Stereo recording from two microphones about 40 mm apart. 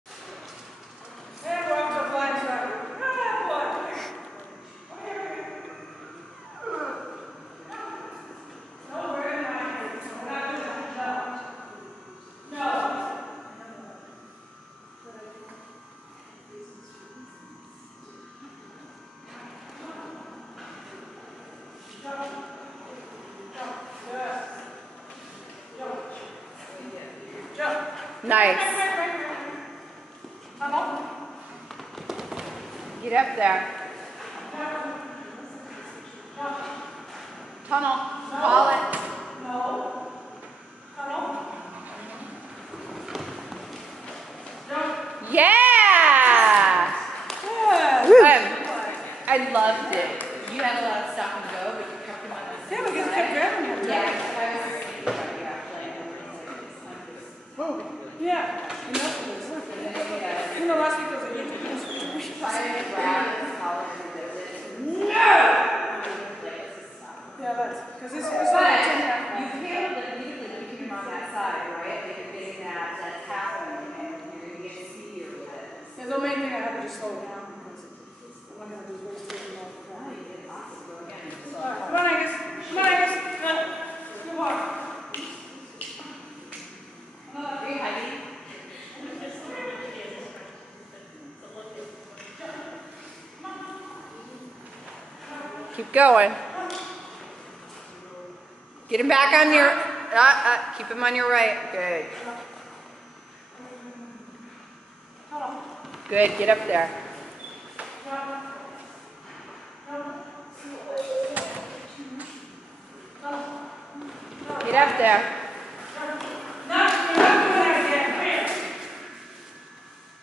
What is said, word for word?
Nice. Get up there. Tunnel. Call it. No. Tunnel. Yeah. Good. I loved it. You had a lot of stop and go, but you kept him on the Yeah, we just kept grabbing him. Yeah. Oh. Yeah, I know it was. Yeah. You know, last week was a huge we should try to grab his collar and visit. No! Yeah, that's because this was like you feel that immediately you keep him on that side, right? Like you're getting that, that's happening, and you're going to get speedier with it. Yeah, the main thing I have to just slow it down because one of those ways to get all the time. You did awesome. Go again. Come on, Angus. Come on, Angus. Good walk. Are you hiding? Keep going. Get him back on your, uh, uh, keep him on your right. Good. Good, get up there. Get up there.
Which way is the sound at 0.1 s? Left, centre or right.
Centre.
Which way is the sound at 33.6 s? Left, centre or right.
Centre.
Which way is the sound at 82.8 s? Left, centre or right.
Left.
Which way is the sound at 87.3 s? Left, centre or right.
Centre.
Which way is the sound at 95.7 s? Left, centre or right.
Right.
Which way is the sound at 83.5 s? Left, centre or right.
Centre.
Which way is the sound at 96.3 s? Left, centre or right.
Centre.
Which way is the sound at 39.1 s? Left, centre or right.
Centre.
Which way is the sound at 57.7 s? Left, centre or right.
Centre.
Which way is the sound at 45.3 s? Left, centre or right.
Right.